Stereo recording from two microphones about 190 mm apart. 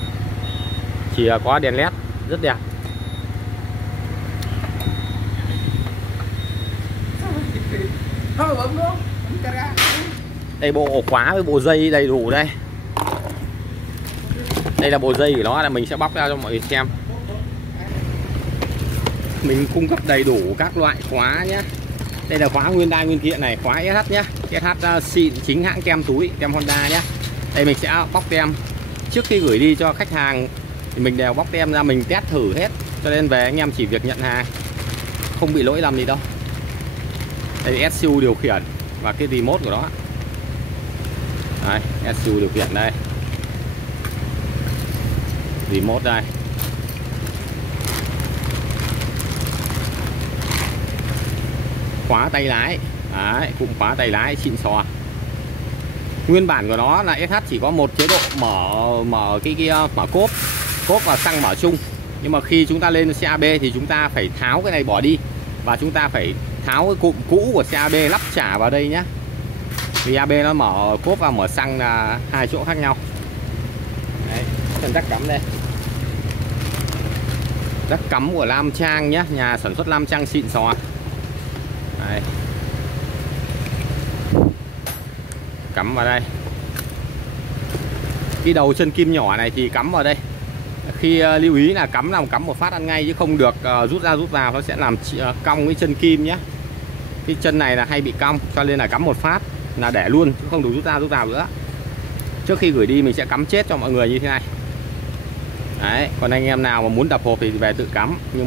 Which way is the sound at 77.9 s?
55° right (ahead or behind).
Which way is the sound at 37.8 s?
60° right (ahead or behind).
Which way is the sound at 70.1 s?
55° right (ahead or behind).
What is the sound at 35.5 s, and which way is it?
Speech, 60° right (ahead or behind).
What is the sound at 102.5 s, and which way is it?
Speech, 65° right (ahead or behind).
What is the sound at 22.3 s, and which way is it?
Speech, 50° right (ahead or behind).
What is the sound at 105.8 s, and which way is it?
Speech, 60° right (ahead or behind).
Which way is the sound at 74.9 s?
45° right (ahead or behind).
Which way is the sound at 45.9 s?
55° right (ahead or behind).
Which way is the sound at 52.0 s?
55° right (ahead or behind).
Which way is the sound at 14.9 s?
5° right (ahead or behind).